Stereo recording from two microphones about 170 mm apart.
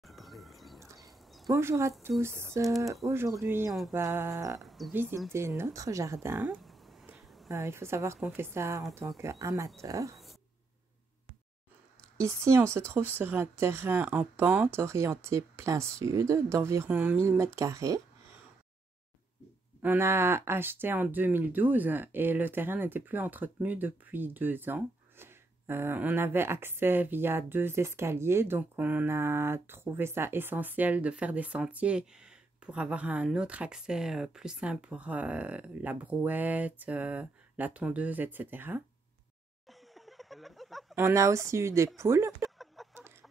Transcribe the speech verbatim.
Bonjour à tous, aujourd'hui on va visiter notre jardin. Euh, il faut savoir qu'on fait ça en tant qu'amateur. Ici on se trouve sur un terrain en pente orienté plein sud d'environ mille mètres carrés. On a acheté en deux mille douze et le terrain n'était plus entretenu depuis deux ans. Euh, on avait accès via deux escaliers, donc on a trouvé ça essentiel de faire des sentiers pour avoir un autre accès euh, plus simple pour euh, la brouette, euh, la tondeuse, et cetera. On a aussi eu des poules.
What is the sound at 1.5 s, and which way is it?
Speech, 15° right (ahead or behind).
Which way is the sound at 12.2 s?
15° right (ahead or behind).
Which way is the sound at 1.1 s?
Centre (ahead or behind).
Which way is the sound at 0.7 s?
20° right (ahead or behind).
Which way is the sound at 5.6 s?
20° right (ahead or behind).